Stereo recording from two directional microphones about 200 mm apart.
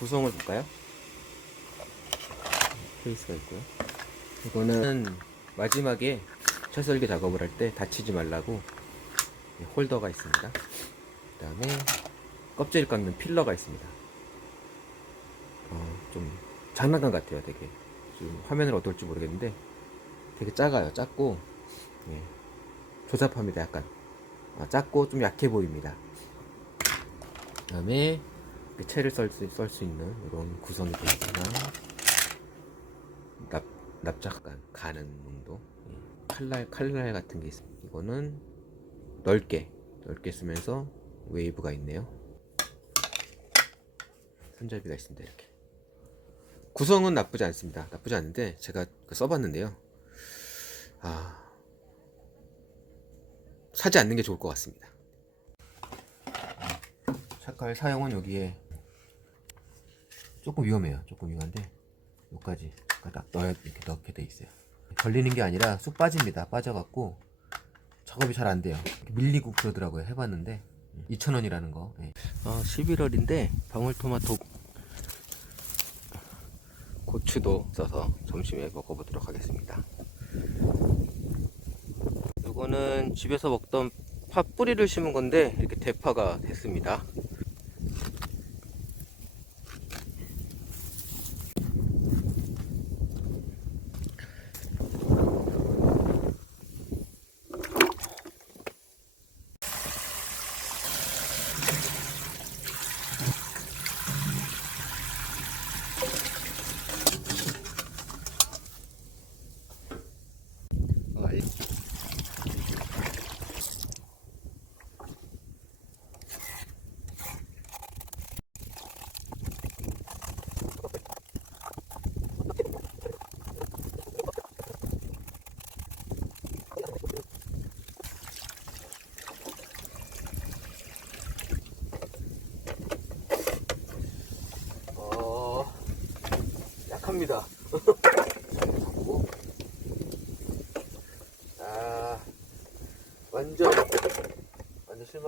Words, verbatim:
구성을 볼까요? 케이스가 있고요. 이거는 마지막에 철설계 작업을 할 때 다치지 말라고 홀더가 있습니다. 그 다음에 껍질 깎는 필러가 있습니다. 어, 좀 장난감 같아요. 되게 좀 화면을 어떨지 모르겠는데 되게 작아요. 작고 예, 조잡합니다. 약간 아, 작고 좀 약해 보입니다. 그 다음에 채를 썰 수, 썰 수 있는 이런 구성이 되어있구나. 납, 납작간 가는 정도 예, 칼날, 칼날 같은 게 있습니다. 이거는 넓게 넓게 쓰면서 웨이브가 있네요. 손잡이가 있습니다. 이렇게 구성은 나쁘지 않습니다. 나쁘지 않은데 제가 써봤는데요. 아, 사지 않는 게 좋을 것 같습니다. 샷갈 사용은 여기에 조금 위험해요. 조금 위험한데 여기까지 딱 넣어야 이렇게 넣게 돼 있어요. 걸리는 게 아니라 쑥 빠집니다. 빠져갖고 작업이 잘 안 돼요. 밀리고 그러더라고요. 해봤는데 이천 원이라는 거. 네. 어, 십일월인데 방울토마토 고추도 써서 점심에 먹어보도록 하겠습니다. 이거는 집에서 먹던 파 뿌리를 심은 건데 이렇게 대파가 됐습니다. 합니다. 아, 완전 완전 실망.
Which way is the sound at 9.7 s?
10° left (ahead or behind).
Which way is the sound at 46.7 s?
5° left (ahead or behind).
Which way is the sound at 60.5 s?
5° right (ahead or behind).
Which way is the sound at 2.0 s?
5° left (ahead or behind).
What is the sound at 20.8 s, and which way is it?
Speech, 25° left (ahead or behind).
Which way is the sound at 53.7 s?
5° left (ahead or behind).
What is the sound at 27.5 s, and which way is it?
Speech, 20° left (ahead or behind).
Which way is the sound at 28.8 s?
10° left (ahead or behind).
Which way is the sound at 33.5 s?
10° left (ahead or behind).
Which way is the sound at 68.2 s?
10° right (ahead or behind).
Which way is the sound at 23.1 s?
15° left (ahead or behind).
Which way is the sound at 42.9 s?
25° left (ahead or behind).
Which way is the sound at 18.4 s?
10° left (ahead or behind).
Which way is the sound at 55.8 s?
20° left (ahead or behind).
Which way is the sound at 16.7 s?
10° left (ahead or behind).